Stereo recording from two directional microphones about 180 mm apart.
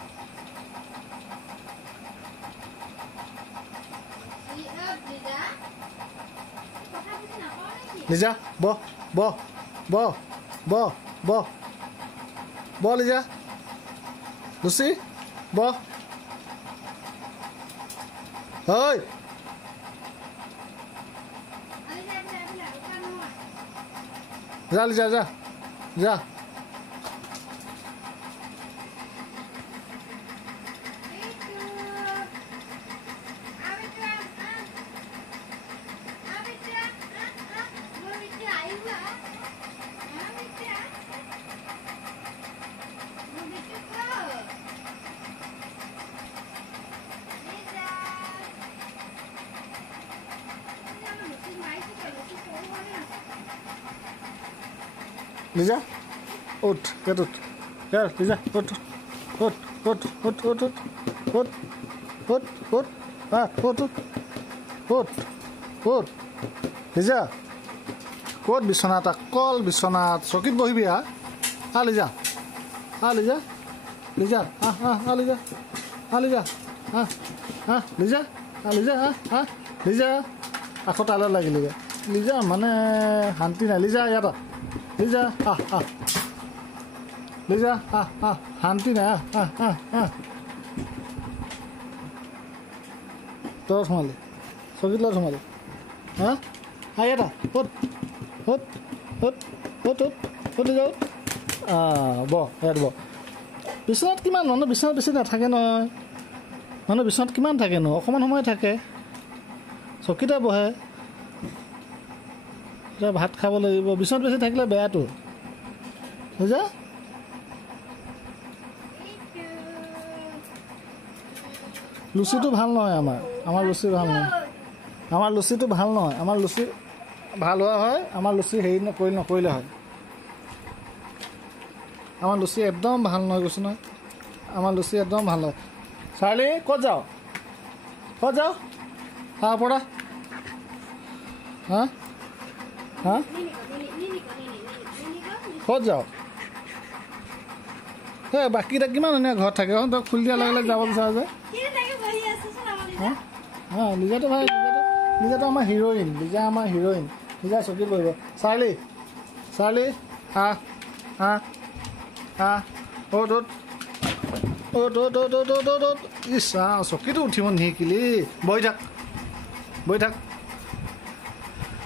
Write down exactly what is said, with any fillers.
লিজা বহ বহ বহ বহ বহ বহ লিজা লুচি বহ ঐ যা লিজা যা যা লিজা উঠ গেট উঠ গেট লিজা উঠ উঠ উঠ উঠ উঠ উঠ উঠ উঠ উঠ হ্যাঁ উঠ উঠ উঠ উঠ লিজা ক'ত বিচনাত অকল বিচনাত চকীত বহিবি আ আ লিজা আ লিজা লিজা আহ আহ আ লিজা আ লিজা আহ আহ লিজা আ লিজা আহ আহ লিজা আকৌ তালৈ লাগিলেগৈ লিজা মানে শান্তি নাই লিজা ইয়াত লিজা আহ আহ লিজা আহ আহ শান্তি নাই আহ আহ আহ আহ তলত সোমালি চকীত লগত সোমালি হা আহ ইয়াত ক'ত ক'ত ক'ত ক'ত ক'ত ক'ত লিজা আহ বহ ইয়াত বহ বিচনাত কিমান মানুহ বিচনাত বেছি নাথাকে নহয় মানুহ বিচনাত কিমান থাকেনো অকণমান সময় থাকে চকীতে বহে এতিয়া ভাত খাব লাগিব বিচনাত বেছি থাকিলে বেয়াটো বুজা লুচিটো ভাল নহয় আমাৰ আমাৰ লুচি ভাল নহয় আমাৰ লুচিটো ভাল নহয় আমাৰ লুচি ভাল হোৱা হয় আমাৰ লুচি হেৰি নকৰিলে নকৰিলে হয় আমাৰ লুচি একদম ভাল নহয় কৈছোঁ নহয় আমাৰ লুচি একদম ভাল হয় চাৰ্লি ক'ত যাওঁ ক'ত যাওঁ হা পৰা হা হা ক'ত যাওঁ এই বাকীটা কিমান ধুনীয়া ঘৰত থাকে তই খুলি দিয়া লগে লগে যাব বিচাৰা যে হা লিজাটো ভাল লিজাটো লিজাটো আমাৰ হিৰ'ইন লিজা আমাৰ হিৰ'ইন লিজা চকীত বহিব চাৰ্লি চাৰ্লি হা হা হা অ'ত অ'ত অ'ত অ'ত অ'ত অ'ত অ'ত অ'ত ইছ চকীটো উঠিব নিশিকিলি বহি থাক বহি থাক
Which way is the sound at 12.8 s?
20° left (ahead or behind).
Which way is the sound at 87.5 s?
30° left (ahead or behind).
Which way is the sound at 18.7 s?
20° left (ahead or behind).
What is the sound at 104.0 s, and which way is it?
Speech, 30° left (ahead or behind).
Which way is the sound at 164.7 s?
20° left (ahead or behind).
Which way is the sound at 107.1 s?
25° left (ahead or behind).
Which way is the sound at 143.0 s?
10° left (ahead or behind).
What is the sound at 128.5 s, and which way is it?
Speech, centre (ahead or behind).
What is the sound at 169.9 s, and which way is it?
Speech, 20° left (ahead or behind).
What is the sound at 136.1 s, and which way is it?
Speech, 10° left (ahead or behind).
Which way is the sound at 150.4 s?
10° left (ahead or behind).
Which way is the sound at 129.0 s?
10° right (ahead or behind).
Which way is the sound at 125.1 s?
20° left (ahead or behind).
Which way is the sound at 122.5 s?
35° left (ahead or behind).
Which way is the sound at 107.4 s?
30° left (ahead or behind).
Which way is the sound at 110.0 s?
25° left (ahead or behind).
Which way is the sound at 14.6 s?
20° left (ahead or behind).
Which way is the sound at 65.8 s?
25° left (ahead or behind).